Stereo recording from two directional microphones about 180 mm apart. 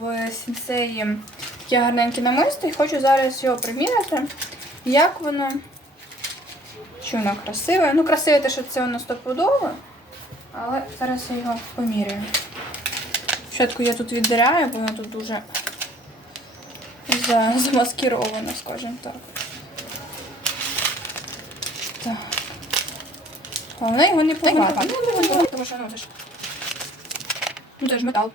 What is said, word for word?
В Сінсеї таке гарненьке намисто і хочу зараз його приміряти. Як воно? Чи воно красиве? Ну, красиве те, що це воно стопудове, але зараз я його поміряю. Спочатку я тут віддираю, бо воно тут дуже замаскировано, скажімо так. Так. Головне його не поливати. Ну, тому що, ну, це ж, ну, це ж метал.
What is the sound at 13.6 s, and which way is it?
A woman's voice, 20° left (ahead or behind).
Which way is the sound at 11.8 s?
15° left (ahead or behind).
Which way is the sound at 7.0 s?
15° left (ahead or behind).